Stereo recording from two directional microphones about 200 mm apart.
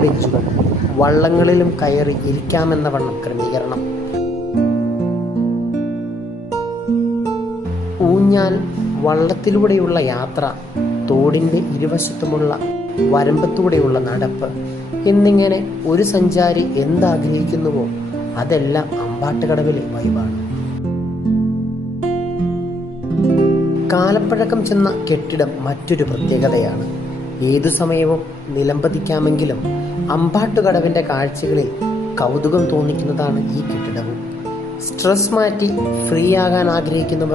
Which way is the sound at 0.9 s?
15° left (ahead or behind).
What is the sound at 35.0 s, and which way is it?
A woman's voice, 15° left (ahead or behind).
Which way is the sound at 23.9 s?
15° left (ahead or behind).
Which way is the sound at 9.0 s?
15° left (ahead or behind).